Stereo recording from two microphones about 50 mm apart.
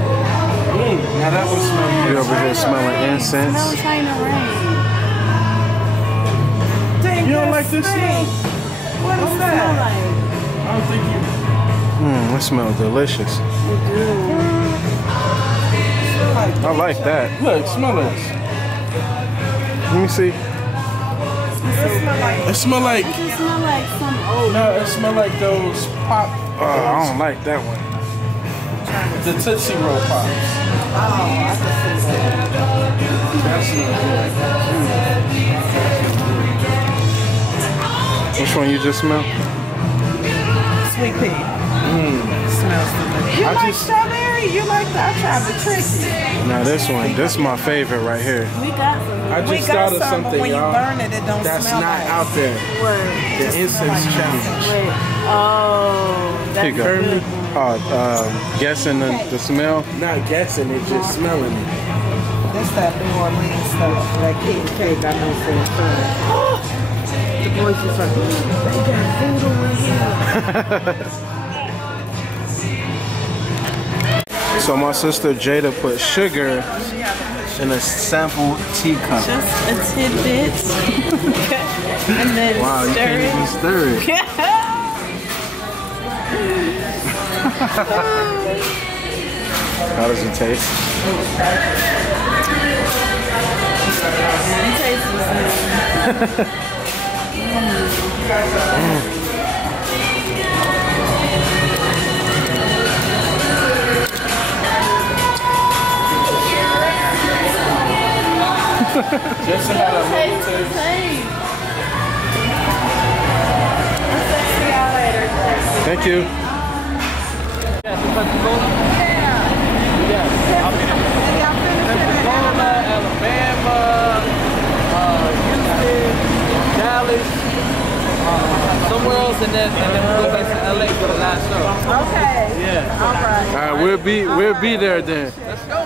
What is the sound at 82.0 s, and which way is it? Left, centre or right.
Speech, centre.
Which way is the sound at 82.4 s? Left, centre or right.
Left.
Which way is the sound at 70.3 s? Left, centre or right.
Centre.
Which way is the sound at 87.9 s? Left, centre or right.
Left.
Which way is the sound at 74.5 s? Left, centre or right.
Centre.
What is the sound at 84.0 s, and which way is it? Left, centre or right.
A woman's voice, left.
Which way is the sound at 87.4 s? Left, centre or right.
Centre.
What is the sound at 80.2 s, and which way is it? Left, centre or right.
Speech, centre.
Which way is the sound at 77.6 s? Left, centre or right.
Centre.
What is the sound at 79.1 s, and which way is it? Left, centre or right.
Speech, left.